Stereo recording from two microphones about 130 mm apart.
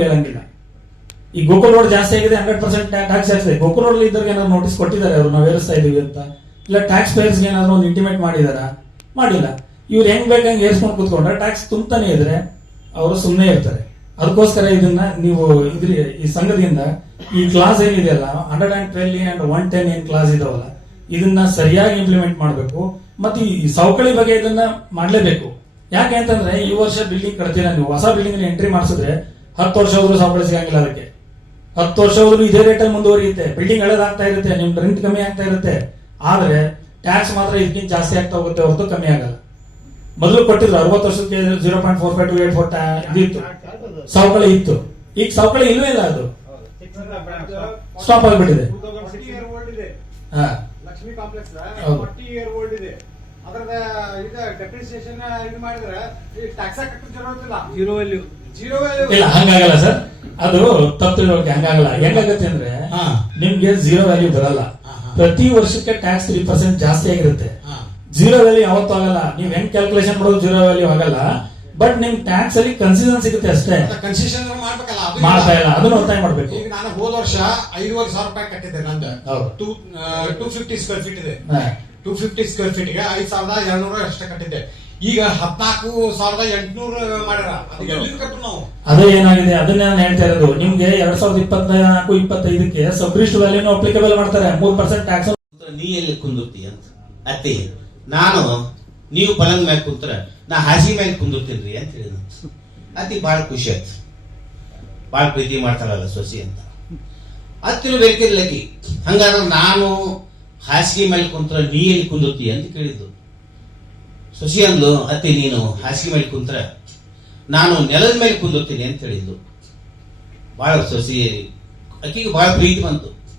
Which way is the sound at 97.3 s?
30° right (ahead or behind).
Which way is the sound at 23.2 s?
40° right (ahead or behind).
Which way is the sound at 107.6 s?
40° right (ahead or behind).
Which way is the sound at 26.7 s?
35° right (ahead or behind).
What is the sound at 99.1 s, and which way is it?
Speech, 35° right (ahead or behind).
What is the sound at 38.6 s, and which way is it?
Speech, 35° right (ahead or behind).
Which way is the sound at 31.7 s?
35° right (ahead or behind).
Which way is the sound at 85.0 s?
40° right (ahead or behind).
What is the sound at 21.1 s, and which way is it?
Speech, 40° right (ahead or behind).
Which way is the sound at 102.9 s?
35° right (ahead or behind).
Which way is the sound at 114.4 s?
35° right (ahead or behind).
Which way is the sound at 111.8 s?
35° right (ahead or behind).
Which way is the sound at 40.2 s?
35° right (ahead or behind).